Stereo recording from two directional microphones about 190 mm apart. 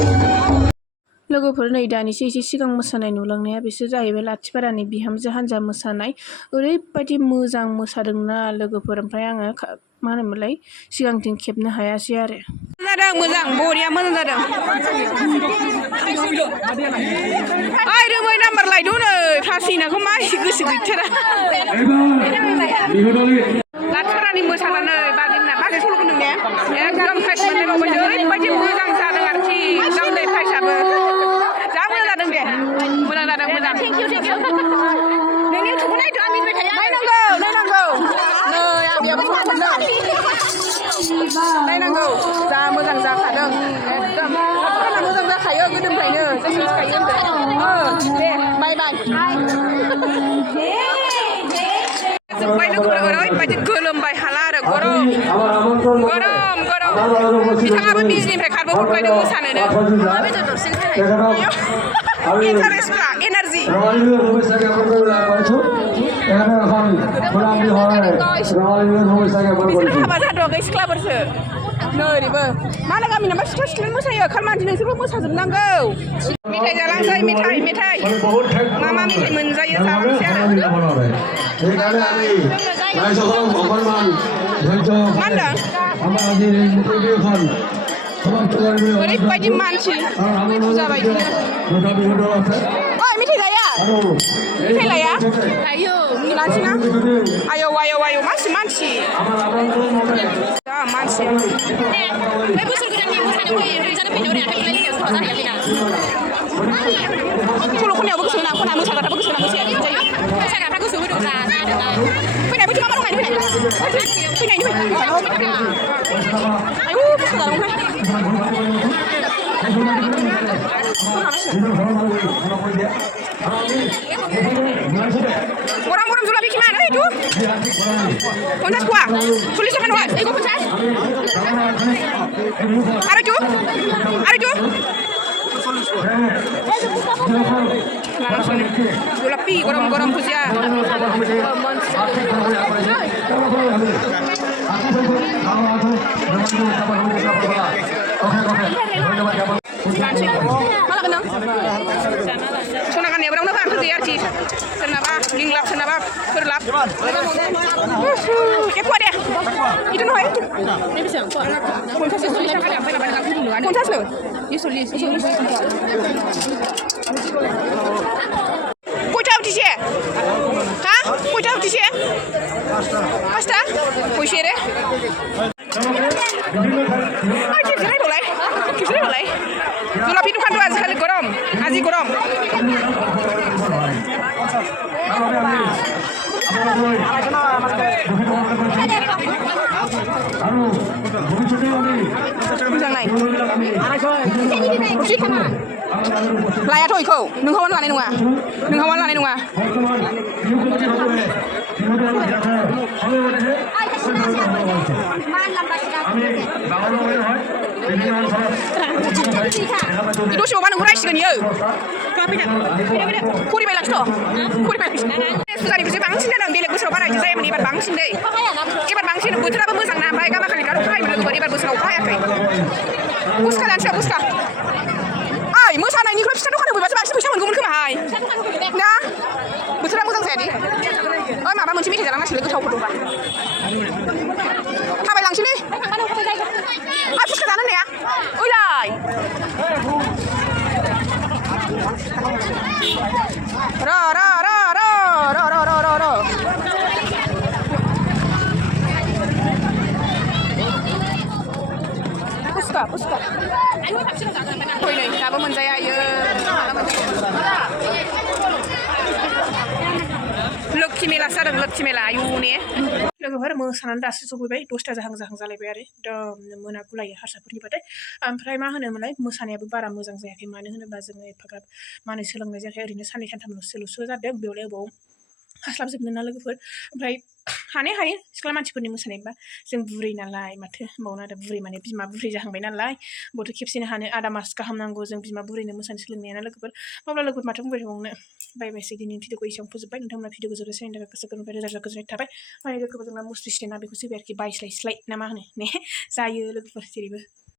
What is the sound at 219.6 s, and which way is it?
A woman's voice, 10° right (ahead or behind).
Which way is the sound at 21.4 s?
35° right (ahead or behind).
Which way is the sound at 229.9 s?
10° right (ahead or behind).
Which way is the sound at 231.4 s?
20° right (ahead or behind).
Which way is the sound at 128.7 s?
Centre (ahead or behind).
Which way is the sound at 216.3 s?
15° right (ahead or behind).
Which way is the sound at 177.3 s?
20° left (ahead or behind).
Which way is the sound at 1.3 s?
40° left (ahead or behind).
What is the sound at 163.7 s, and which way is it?
Speech, 5° left (ahead or behind).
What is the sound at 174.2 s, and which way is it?
Chatter, centre (ahead or behind).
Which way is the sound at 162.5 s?
65° right (ahead or behind).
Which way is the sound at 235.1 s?
15° right (ahead or behind).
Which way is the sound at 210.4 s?
15° right (ahead or behind).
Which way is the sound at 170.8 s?
Centre (ahead or behind).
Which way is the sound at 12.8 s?
10° right (ahead or behind).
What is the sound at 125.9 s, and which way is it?
Chatter, 10° left (ahead or behind).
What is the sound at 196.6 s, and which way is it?
A man's voice, 20° right (ahead or behind).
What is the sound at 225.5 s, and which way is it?
A woman's voice, 15° right (ahead or behind).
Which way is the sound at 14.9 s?
85° right.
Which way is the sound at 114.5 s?
25° right (ahead or behind).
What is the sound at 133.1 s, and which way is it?
Chatter, 20° right (ahead or behind).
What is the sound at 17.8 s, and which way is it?
Speech, 5° right (ahead or behind).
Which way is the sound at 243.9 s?
25° right (ahead or behind).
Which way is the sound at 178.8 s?
5° left (ahead or behind).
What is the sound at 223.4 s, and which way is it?
A woman's voice, 10° right (ahead or behind).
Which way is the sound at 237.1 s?
15° right (ahead or behind).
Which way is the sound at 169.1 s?
5° right (ahead or behind).